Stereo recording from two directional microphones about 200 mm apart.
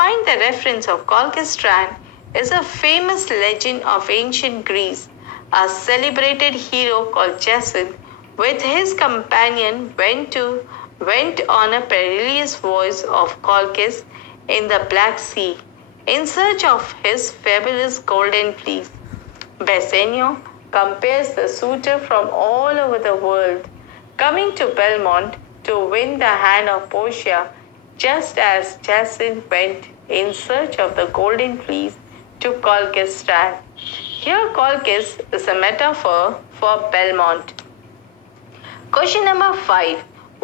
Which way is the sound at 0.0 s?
45° left (ahead or behind).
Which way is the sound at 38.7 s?
45° left (ahead or behind).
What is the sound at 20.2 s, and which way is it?
A woman's voice, 45° left (ahead or behind).